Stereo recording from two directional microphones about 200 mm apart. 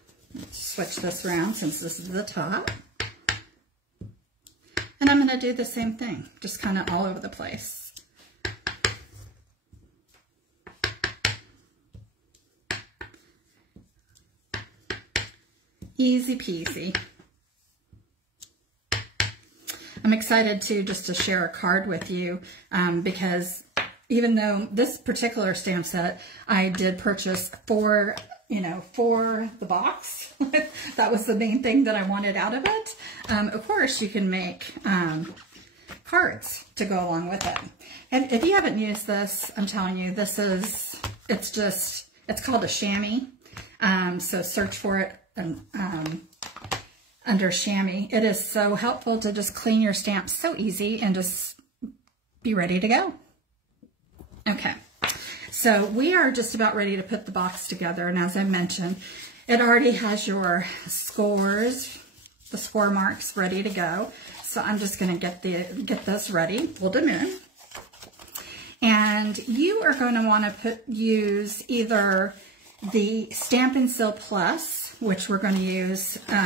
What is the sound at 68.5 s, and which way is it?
Speech, 55° right (ahead or behind).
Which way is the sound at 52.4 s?
55° right (ahead or behind).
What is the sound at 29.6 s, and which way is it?
Speech, 50° right (ahead or behind).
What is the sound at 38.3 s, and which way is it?
Speech, 55° right (ahead or behind).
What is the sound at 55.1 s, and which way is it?
Speech, 50° right (ahead or behind).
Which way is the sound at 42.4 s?
50° right (ahead or behind).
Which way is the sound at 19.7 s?
55° right (ahead or behind).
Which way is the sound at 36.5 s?
55° right (ahead or behind).